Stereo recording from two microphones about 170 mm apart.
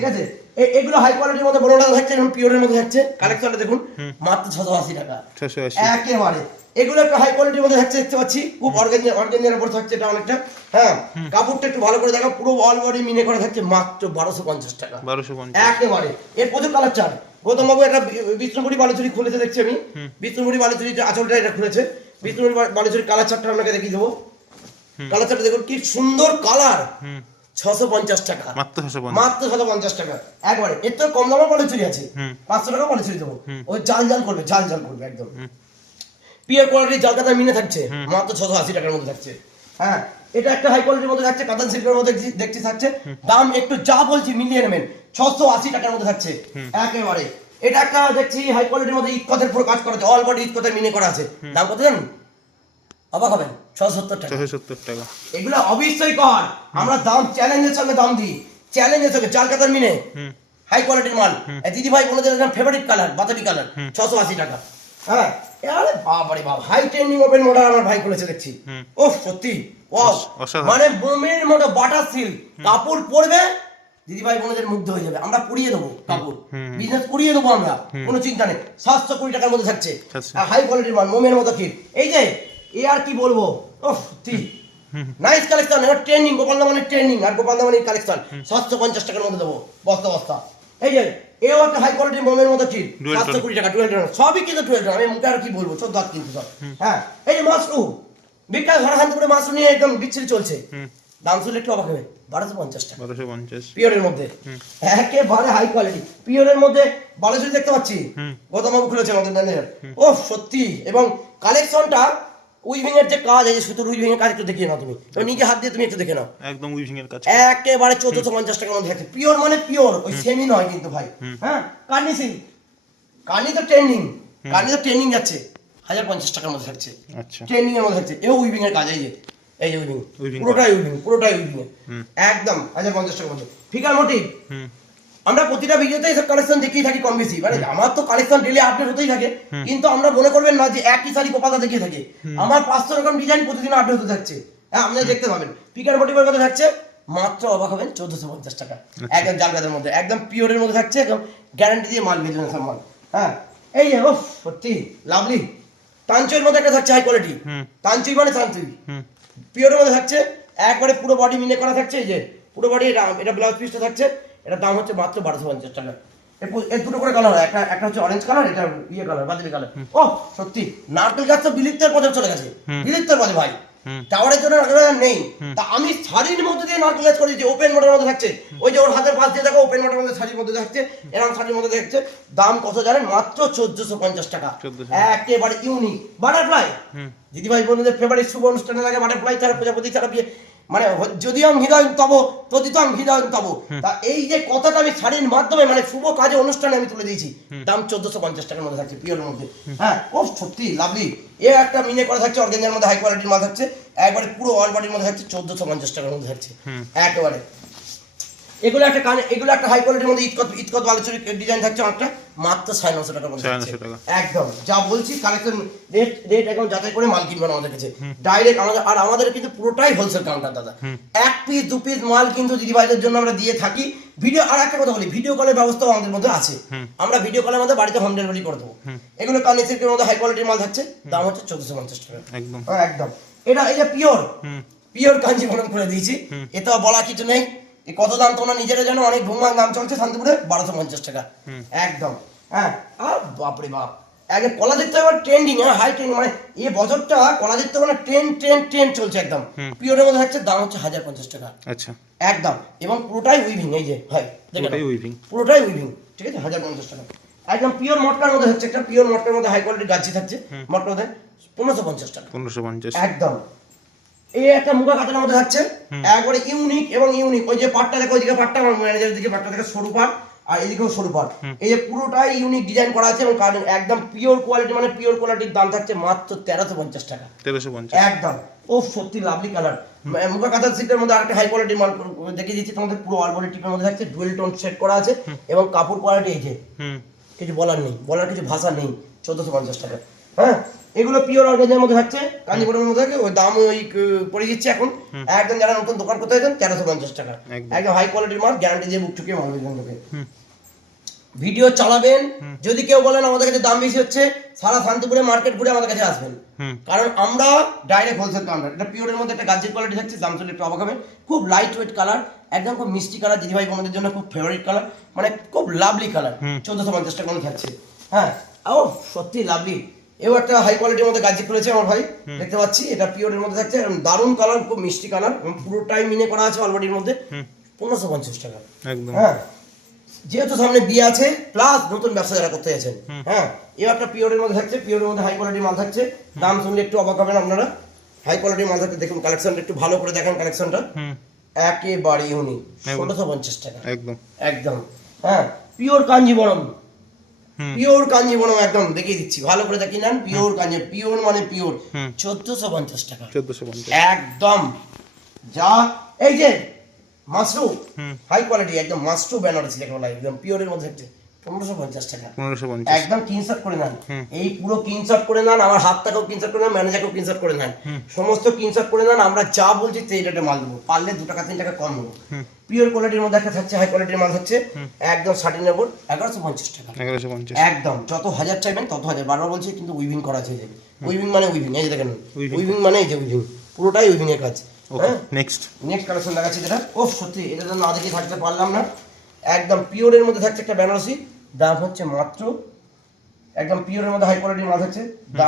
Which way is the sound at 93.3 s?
50° right (ahead or behind).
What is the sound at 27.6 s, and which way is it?
A man's voice, 55° right (ahead or behind).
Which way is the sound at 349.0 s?
50° right (ahead or behind).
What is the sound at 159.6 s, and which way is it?
A man's voice, 55° right (ahead or behind).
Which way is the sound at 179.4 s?
90° right.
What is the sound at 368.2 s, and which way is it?
A man's voice, 45° right (ahead or behind).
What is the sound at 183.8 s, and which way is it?
Speech, 50° right (ahead or behind).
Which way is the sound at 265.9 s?
5° right (ahead or behind).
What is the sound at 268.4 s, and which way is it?
A man's voice, 70° right (ahead or behind).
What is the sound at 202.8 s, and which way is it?
A man's voice, 20° right (ahead or behind).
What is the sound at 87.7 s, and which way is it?
Speech, 50° right (ahead or behind).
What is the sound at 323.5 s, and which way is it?
A man's voice, 65° right (ahead or behind).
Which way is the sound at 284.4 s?
10° right (ahead or behind).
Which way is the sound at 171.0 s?
55° right (ahead or behind).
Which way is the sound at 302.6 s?
50° right (ahead or behind).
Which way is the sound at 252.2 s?
25° right (ahead or behind).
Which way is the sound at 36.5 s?
45° right (ahead or behind).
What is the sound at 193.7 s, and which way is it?
Speech, 15° right (ahead or behind).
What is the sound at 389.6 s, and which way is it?
Speech, 35° right (ahead or behind).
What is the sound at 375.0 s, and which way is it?
Speech, 35° right (ahead or behind).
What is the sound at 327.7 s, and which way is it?
A man's voice, 50° right (ahead or behind).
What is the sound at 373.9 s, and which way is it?
A man's voice, 60° right (ahead or behind).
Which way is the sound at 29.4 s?
45° right (ahead or behind).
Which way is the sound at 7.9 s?
50° right (ahead or behind).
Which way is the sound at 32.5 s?
15° right (ahead or behind).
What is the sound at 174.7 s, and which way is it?
Speech, 20° right (ahead or behind).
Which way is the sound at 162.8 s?
50° right (ahead or behind).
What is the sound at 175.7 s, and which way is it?
A man's voice, 40° right (ahead or behind).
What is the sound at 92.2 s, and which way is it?
Speech, 40° right (ahead or behind).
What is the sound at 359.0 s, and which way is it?
A man's voice, 25° right (ahead or behind).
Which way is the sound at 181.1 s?
40° right (ahead or behind).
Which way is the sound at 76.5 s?
10° right (ahead or behind).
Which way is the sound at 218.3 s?
30° right (ahead or behind).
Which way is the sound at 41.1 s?
30° right (ahead or behind).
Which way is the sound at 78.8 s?
30° right (ahead or behind).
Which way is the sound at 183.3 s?
35° right (ahead or behind).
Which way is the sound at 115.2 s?
55° right (ahead or behind).